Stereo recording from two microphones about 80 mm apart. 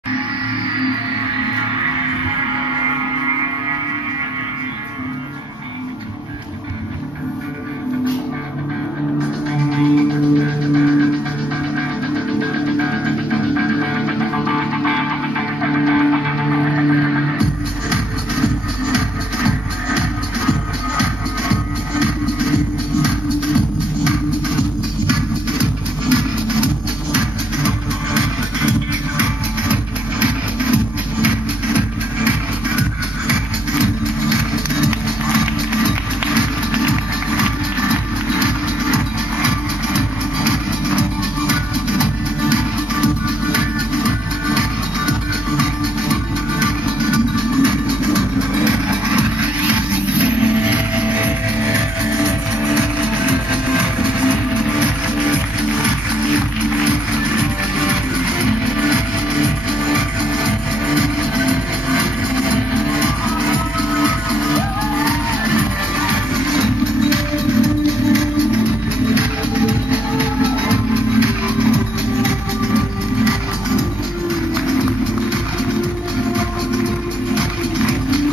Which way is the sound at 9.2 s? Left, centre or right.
Centre.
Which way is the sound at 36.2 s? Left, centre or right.
Centre.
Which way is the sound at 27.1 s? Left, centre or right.
Right.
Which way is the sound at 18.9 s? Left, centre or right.
Centre.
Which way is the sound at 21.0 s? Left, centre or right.
Centre.